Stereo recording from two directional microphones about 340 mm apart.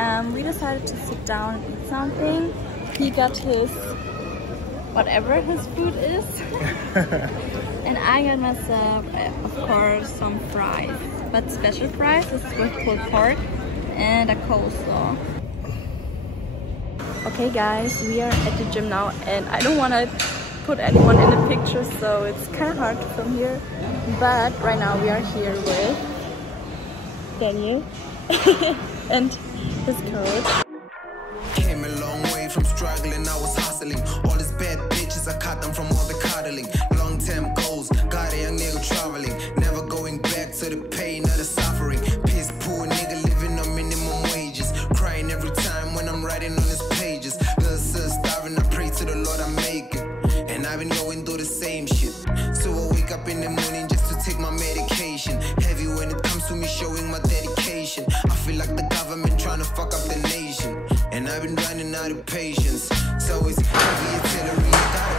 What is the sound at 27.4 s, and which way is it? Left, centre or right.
A woman's voice, centre.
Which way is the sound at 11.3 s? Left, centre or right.
Left.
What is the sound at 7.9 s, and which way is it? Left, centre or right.
Speech, left.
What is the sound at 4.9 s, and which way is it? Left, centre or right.
Speech, left.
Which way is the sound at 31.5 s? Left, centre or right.
Centre.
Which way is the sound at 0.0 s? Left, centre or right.
Centre.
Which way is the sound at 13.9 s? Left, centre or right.
Left.